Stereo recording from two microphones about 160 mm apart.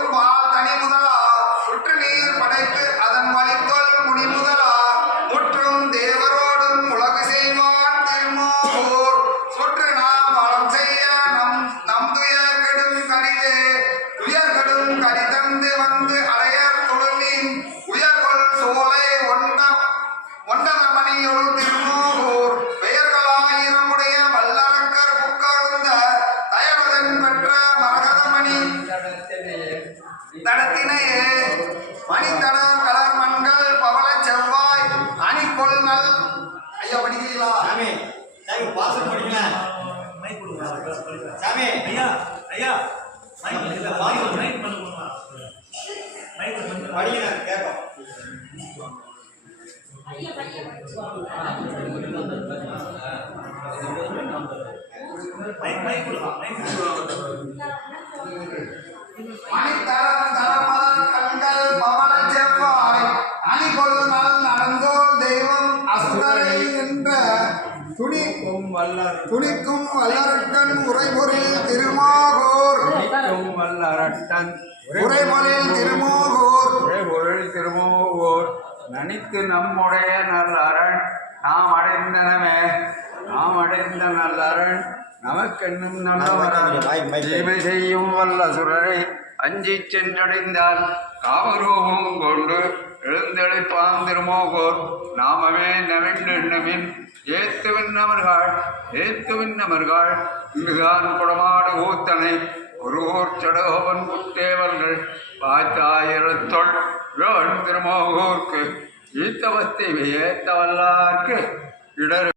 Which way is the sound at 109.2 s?
20° right (ahead or behind).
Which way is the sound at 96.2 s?
15° right (ahead or behind).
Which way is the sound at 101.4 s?
20° right (ahead or behind).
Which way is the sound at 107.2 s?
15° right (ahead or behind).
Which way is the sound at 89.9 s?
35° right (ahead or behind).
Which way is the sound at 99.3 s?
20° right (ahead or behind).